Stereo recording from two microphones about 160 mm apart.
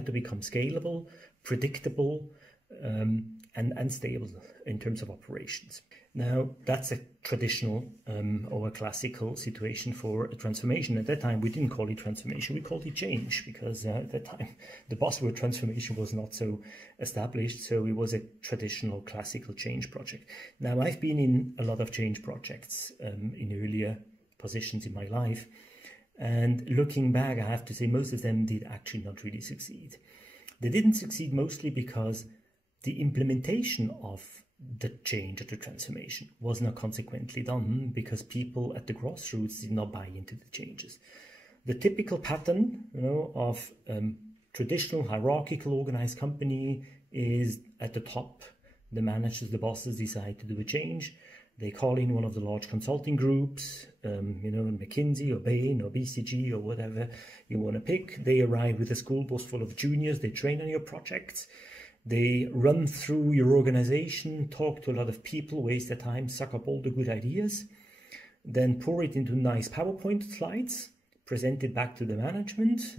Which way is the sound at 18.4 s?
5° left (ahead or behind).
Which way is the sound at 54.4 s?
20° left (ahead or behind).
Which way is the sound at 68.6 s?
5° left (ahead or behind).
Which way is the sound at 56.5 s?
20° left (ahead or behind).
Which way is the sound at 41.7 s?
5° left (ahead or behind).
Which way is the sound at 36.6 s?
10° left (ahead or behind).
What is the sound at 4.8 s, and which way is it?
Speech, 5° left (ahead or behind).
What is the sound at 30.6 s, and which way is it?
Speech, 10° left (ahead or behind).